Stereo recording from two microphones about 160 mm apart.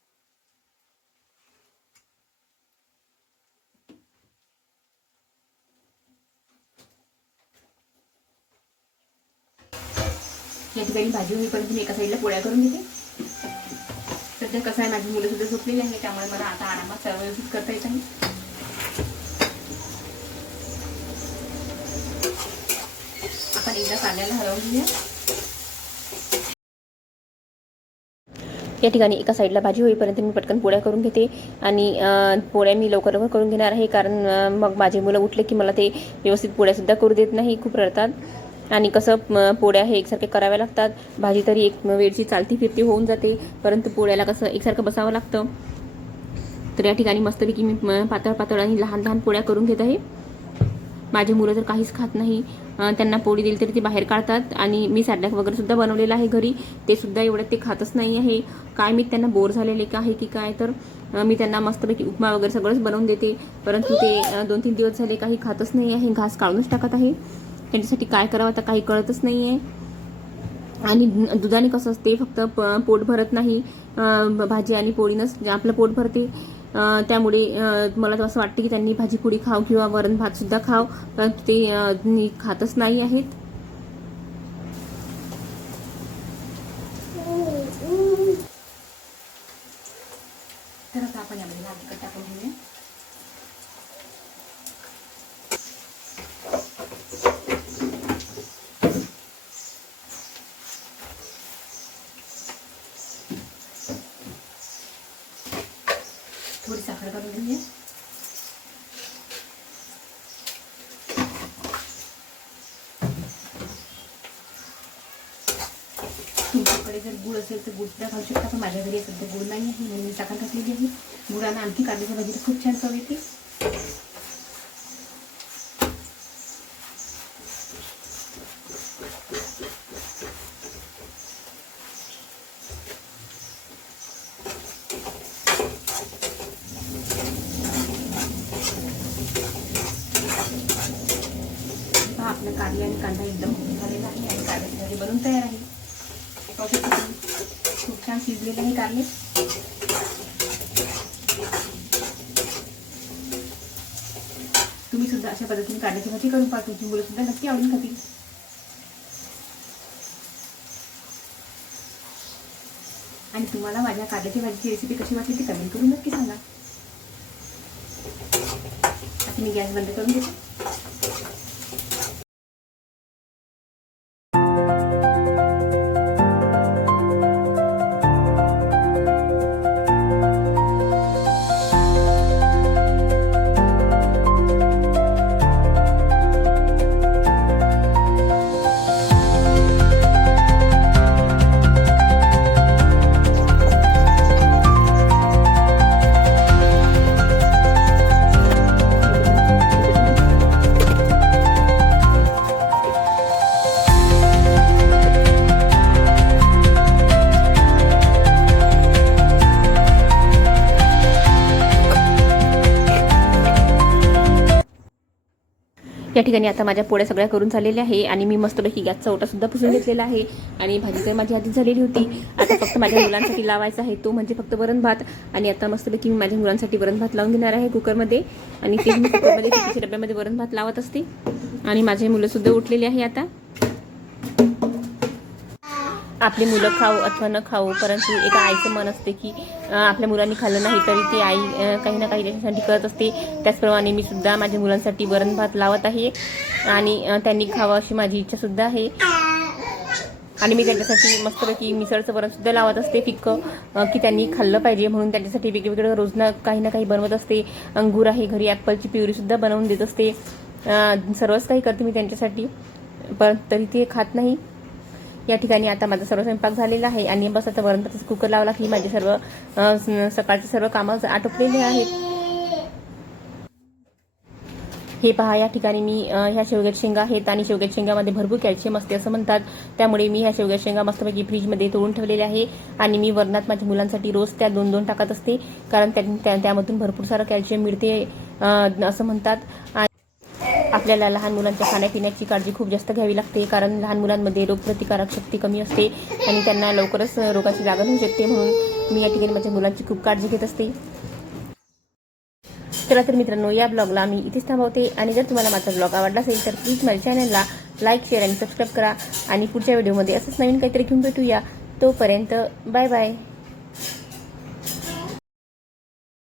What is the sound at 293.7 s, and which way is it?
A woman's voice, 15° right (ahead or behind).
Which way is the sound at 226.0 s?
20° right (ahead or behind).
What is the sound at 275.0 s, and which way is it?
A woman's voice, 15° right (ahead or behind).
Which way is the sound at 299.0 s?
15° right (ahead or behind).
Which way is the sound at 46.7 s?
10° right (ahead or behind).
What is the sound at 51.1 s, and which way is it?
A woman's voice, 10° right (ahead or behind).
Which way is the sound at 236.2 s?
15° right (ahead or behind).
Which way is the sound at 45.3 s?
5° right (ahead or behind).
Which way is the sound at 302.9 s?
15° right (ahead or behind).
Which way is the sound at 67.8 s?
20° right (ahead or behind).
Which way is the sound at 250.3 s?
15° right (ahead or behind).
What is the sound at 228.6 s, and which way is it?
A child's voice, 10° right (ahead or behind).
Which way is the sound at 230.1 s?
Centre (ahead or behind).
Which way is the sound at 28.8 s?
10° left (ahead or behind).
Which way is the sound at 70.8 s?
15° right (ahead or behind).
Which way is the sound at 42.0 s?
10° right (ahead or behind).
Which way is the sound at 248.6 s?
10° right (ahead or behind).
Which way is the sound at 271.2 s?
15° right (ahead or behind).